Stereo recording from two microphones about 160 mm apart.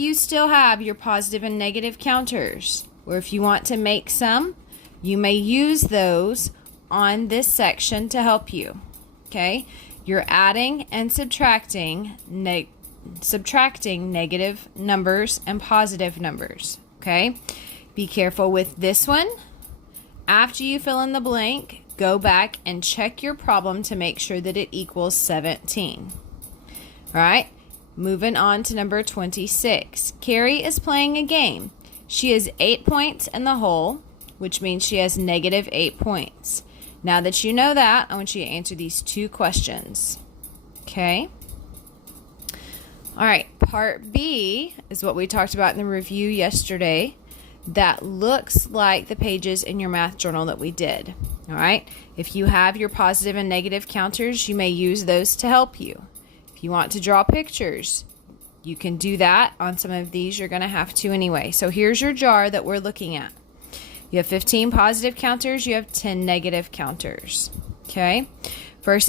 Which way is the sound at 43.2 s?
60° left (ahead or behind).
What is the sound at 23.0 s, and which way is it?
Speech, 55° left (ahead or behind).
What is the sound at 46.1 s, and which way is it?
Speech, 55° left (ahead or behind).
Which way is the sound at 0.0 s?
60° left (ahead or behind).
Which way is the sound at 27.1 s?
55° left (ahead or behind).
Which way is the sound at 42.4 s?
55° left (ahead or behind).